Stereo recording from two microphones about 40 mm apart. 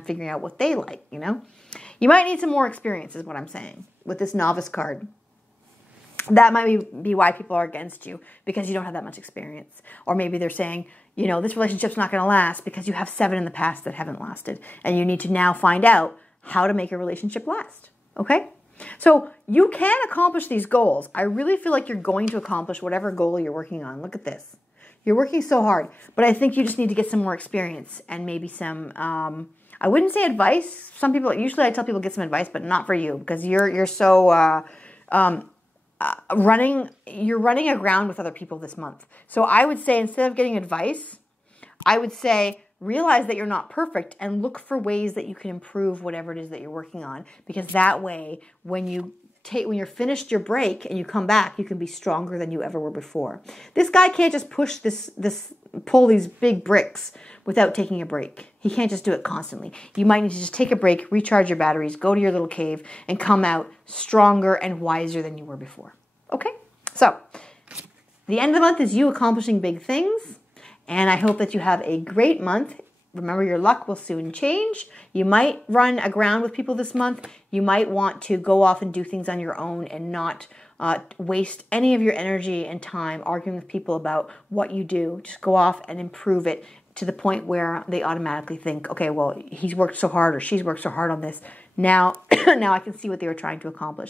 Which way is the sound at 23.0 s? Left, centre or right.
Left.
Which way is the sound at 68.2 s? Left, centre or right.
Left.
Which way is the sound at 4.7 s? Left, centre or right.
Left.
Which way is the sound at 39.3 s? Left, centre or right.
Left.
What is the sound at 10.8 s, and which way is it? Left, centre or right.
A woman's voice, left.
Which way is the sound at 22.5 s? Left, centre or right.
Left.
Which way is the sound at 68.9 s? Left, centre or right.
Centre.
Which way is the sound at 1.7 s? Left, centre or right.
Left.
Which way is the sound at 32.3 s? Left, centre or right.
Left.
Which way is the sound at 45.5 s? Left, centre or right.
Left.